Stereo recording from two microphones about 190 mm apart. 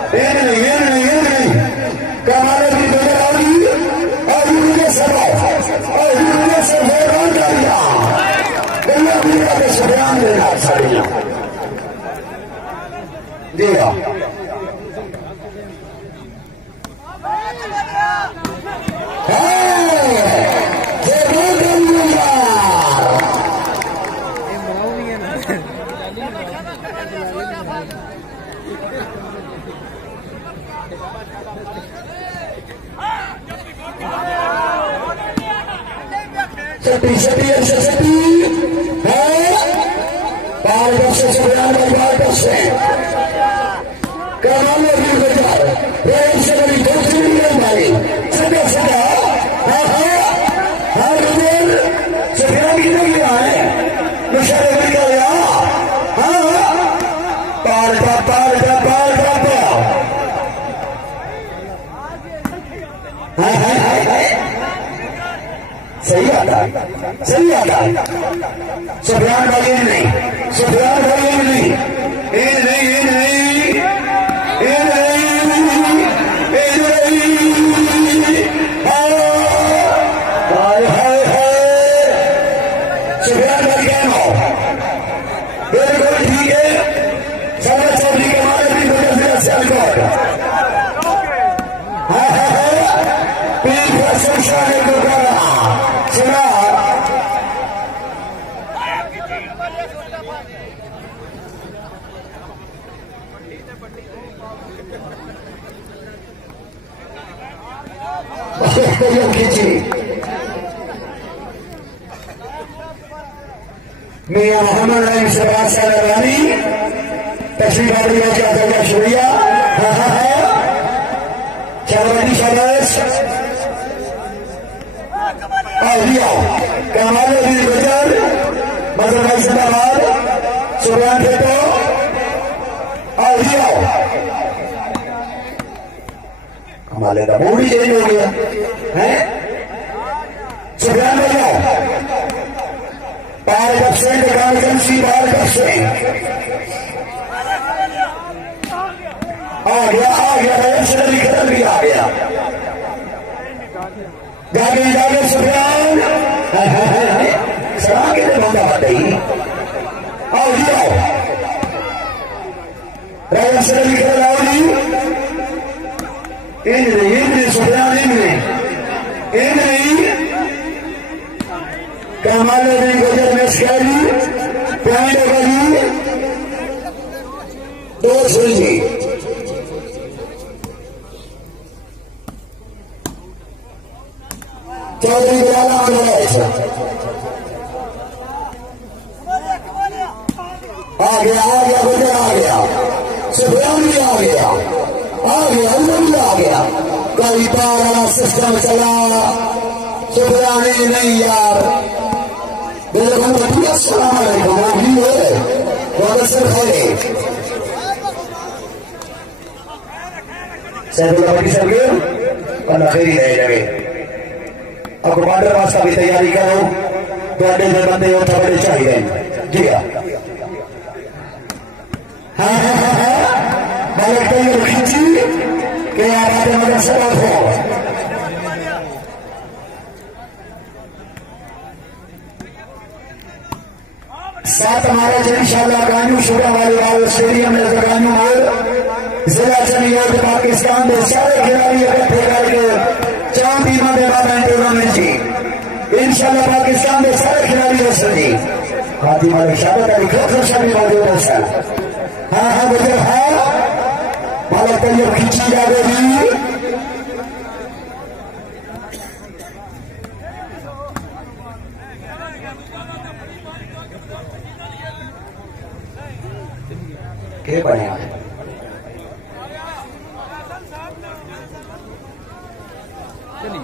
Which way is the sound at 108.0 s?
Centre (ahead or behind).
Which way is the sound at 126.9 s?
45° right (ahead or behind).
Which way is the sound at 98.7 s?
Centre (ahead or behind).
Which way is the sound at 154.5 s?
45° right (ahead or behind).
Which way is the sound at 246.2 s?
45° right (ahead or behind).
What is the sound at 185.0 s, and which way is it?
A man's voice, 25° right (ahead or behind).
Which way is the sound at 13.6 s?
40° right (ahead or behind).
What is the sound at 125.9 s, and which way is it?
A man's voice, 45° right (ahead or behind).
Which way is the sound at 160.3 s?
45° right (ahead or behind).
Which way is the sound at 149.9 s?
40° right (ahead or behind).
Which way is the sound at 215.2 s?
45° right (ahead or behind).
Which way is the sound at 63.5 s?
40° right (ahead or behind).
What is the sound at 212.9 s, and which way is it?
Speech, 45° right (ahead or behind).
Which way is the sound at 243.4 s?
45° right (ahead or behind).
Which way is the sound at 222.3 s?
45° right (ahead or behind).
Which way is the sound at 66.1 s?
40° right (ahead or behind).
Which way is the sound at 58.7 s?
40° right (ahead or behind).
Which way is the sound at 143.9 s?
40° right (ahead or behind).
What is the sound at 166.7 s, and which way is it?
A man's voice, 40° right (ahead or behind).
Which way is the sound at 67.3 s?
40° right (ahead or behind).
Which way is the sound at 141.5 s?
25° right (ahead or behind).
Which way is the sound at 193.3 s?
20° right (ahead or behind).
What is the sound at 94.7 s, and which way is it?
Speech, 40° right (ahead or behind).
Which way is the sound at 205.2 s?
20° right (ahead or behind).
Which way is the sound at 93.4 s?
40° right (ahead or behind).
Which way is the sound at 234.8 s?
45° right (ahead or behind).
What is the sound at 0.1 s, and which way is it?
Speech, 45° right (ahead or behind).